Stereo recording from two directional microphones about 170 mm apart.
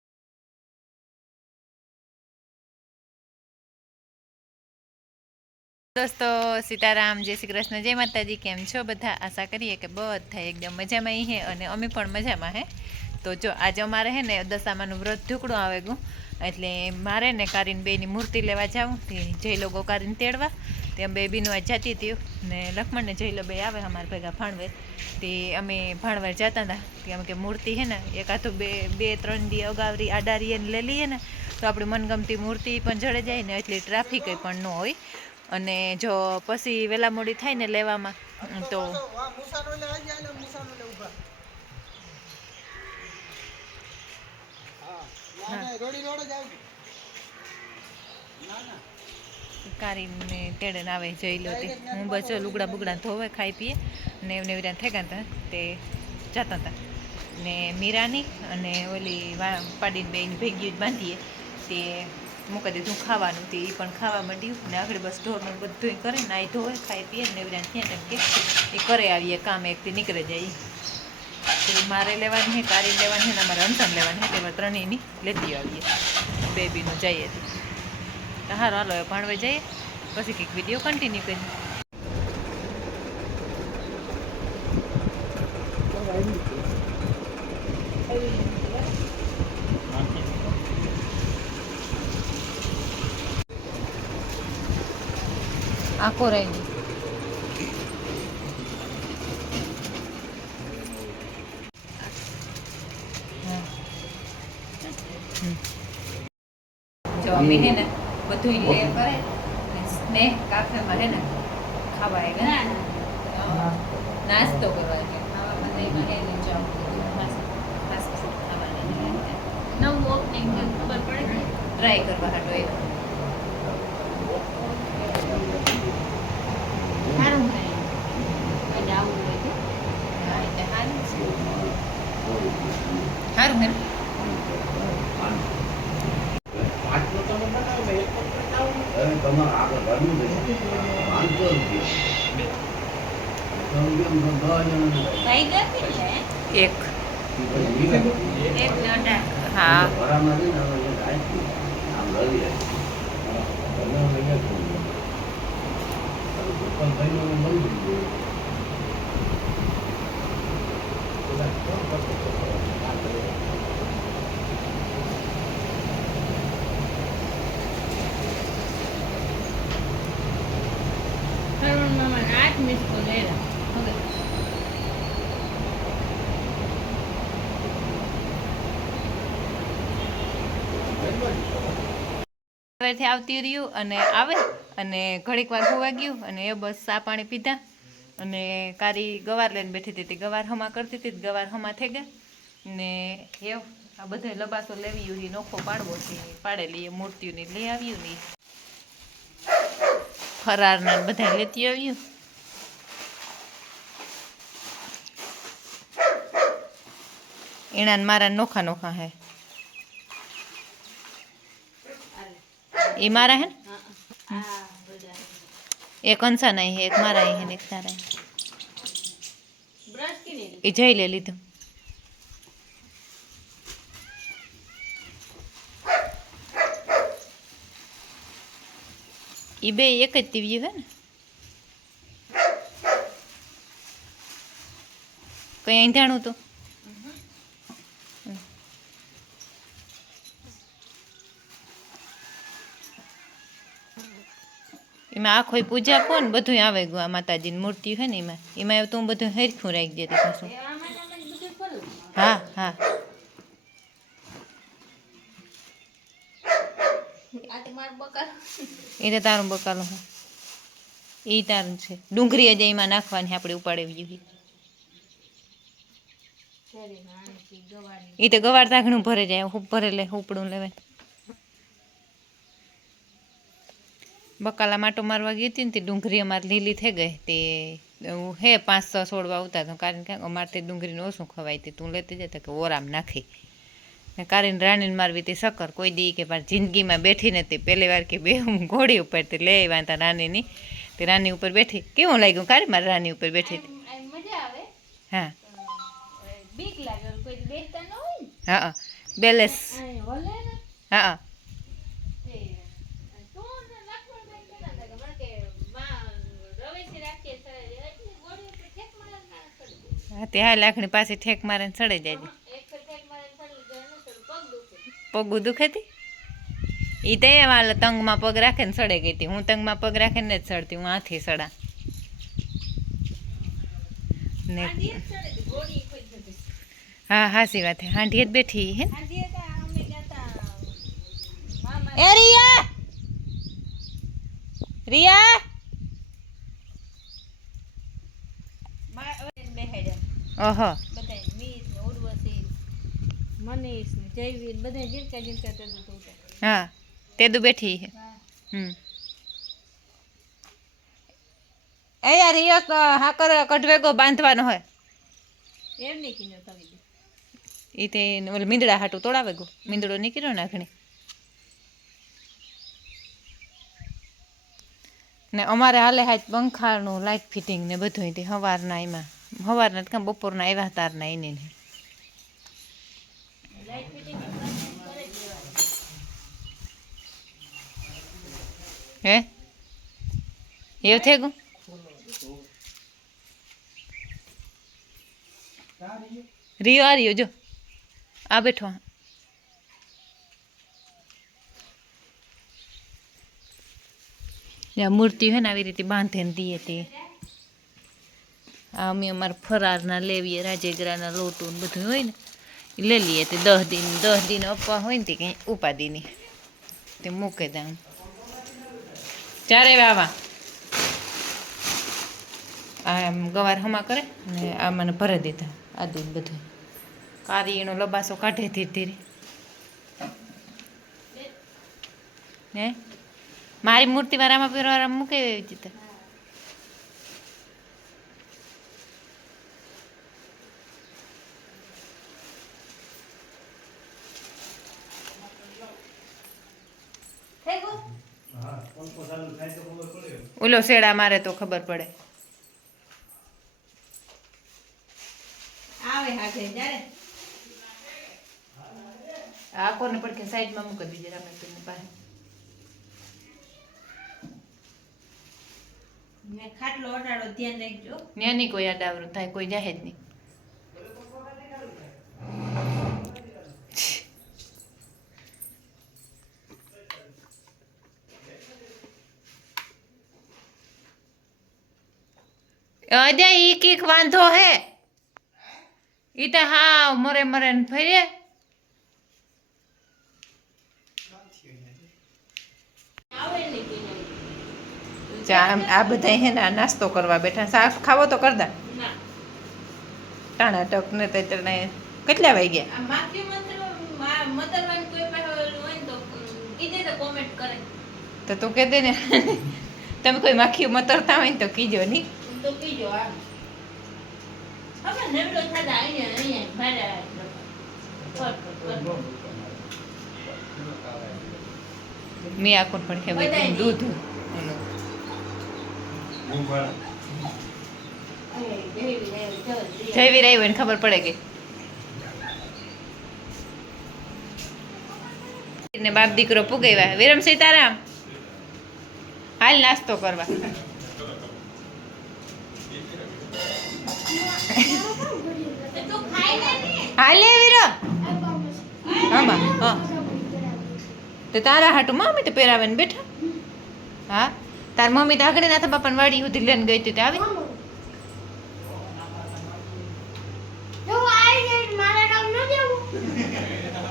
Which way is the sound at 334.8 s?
25° left (ahead or behind).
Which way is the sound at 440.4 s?
15° left (ahead or behind).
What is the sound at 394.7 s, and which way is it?
Speech, 30° left (ahead or behind).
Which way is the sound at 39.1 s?
10° left (ahead or behind).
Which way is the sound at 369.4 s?
10° left (ahead or behind).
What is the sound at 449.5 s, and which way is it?
Speech, 15° right (ahead or behind).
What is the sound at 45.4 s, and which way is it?
Speech, 20° right (ahead or behind).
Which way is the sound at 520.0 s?
10° left (ahead or behind).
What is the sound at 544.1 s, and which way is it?
A woman's voice, 10° left (ahead or behind).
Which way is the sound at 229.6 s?
10° left (ahead or behind).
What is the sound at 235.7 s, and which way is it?
Speech, 10° left (ahead or behind).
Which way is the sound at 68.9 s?
10° right (ahead or behind).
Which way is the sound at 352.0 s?
25° left (ahead or behind).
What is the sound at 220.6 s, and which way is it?
Speech, 10° left (ahead or behind).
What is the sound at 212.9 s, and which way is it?
Speech, 10° left (ahead or behind).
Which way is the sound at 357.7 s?
20° left (ahead or behind).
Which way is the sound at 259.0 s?
10° left (ahead or behind).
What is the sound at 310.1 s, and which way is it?
Speech, 10° left (ahead or behind).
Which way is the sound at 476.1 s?
5° left (ahead or behind).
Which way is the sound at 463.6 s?
20° left (ahead or behind).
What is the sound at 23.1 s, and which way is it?
Speech, centre (ahead or behind).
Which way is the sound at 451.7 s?
15° right (ahead or behind).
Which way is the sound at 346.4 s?
10° left (ahead or behind).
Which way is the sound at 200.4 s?
Centre (ahead or behind).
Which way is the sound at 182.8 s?
5° right (ahead or behind).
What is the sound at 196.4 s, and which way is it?
Speech, 5° right (ahead or behind).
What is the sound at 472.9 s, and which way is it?
A woman's voice, 5° left (ahead or behind).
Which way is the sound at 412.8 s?
15° left (ahead or behind).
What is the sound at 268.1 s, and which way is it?
A woman's voice, 10° left (ahead or behind).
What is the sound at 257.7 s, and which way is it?
A woman's voice, 20° left (ahead or behind).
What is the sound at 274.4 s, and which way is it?
A woman's voice, 10° left (ahead or behind).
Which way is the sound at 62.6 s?
10° right (ahead or behind).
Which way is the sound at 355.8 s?
60° left (ahead or behind).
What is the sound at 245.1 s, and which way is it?
Speech, 10° left (ahead or behind).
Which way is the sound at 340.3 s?
10° left (ahead or behind).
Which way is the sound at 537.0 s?
15° left (ahead or behind).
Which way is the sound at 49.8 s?
Centre (ahead or behind).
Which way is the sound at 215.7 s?
10° left (ahead or behind).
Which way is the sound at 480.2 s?
50° left (ahead or behind).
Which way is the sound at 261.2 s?
10° left (ahead or behind).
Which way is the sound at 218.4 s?
55° left (ahead or behind).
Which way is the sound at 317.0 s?
15° left (ahead or behind).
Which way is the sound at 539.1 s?
15° left (ahead or behind).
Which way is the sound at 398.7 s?
25° left (ahead or behind).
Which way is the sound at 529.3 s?
5° left (ahead or behind).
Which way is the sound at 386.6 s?
Centre (ahead or behind).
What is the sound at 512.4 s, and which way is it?
A woman's voice, 5° left (ahead or behind).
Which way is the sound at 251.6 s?
20° left (ahead or behind).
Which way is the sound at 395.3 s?
10° left (ahead or behind).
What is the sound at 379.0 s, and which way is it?
Speech, 15° left (ahead or behind).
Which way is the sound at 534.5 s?
20° left (ahead or behind).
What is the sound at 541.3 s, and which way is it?
A woman's voice, 15° left (ahead or behind).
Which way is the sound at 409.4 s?
30° left (ahead or behind).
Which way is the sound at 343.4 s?
15° left (ahead or behind).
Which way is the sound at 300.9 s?
10° left (ahead or behind).